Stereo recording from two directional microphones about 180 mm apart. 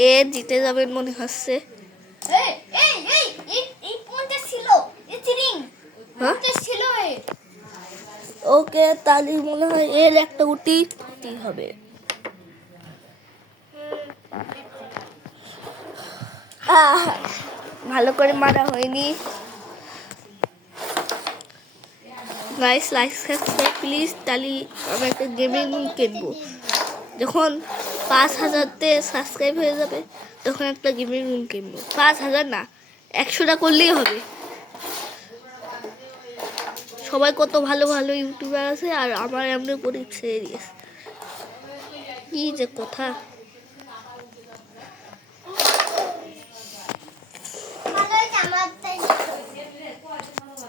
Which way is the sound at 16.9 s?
20° right (ahead or behind).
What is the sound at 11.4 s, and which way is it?
Speech, 60° right (ahead or behind).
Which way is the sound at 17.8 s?
10° right (ahead or behind).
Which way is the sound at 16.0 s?
20° right (ahead or behind).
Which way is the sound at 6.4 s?
40° left (ahead or behind).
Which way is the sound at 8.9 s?
15° right (ahead or behind).